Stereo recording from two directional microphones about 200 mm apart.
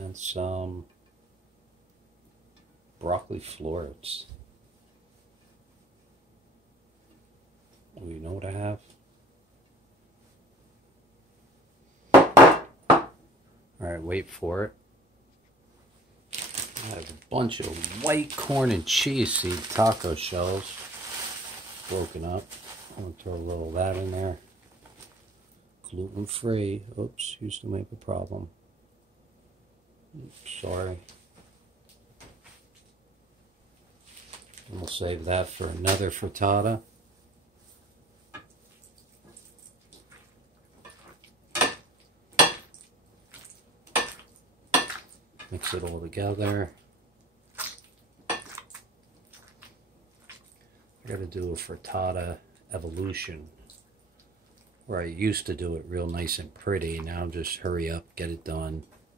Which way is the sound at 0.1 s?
35° right (ahead or behind).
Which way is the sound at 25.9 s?
30° right (ahead or behind).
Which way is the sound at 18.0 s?
10° right (ahead or behind).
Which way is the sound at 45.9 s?
50° right (ahead or behind).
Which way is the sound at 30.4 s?
35° right (ahead or behind).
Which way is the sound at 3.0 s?
30° right (ahead or behind).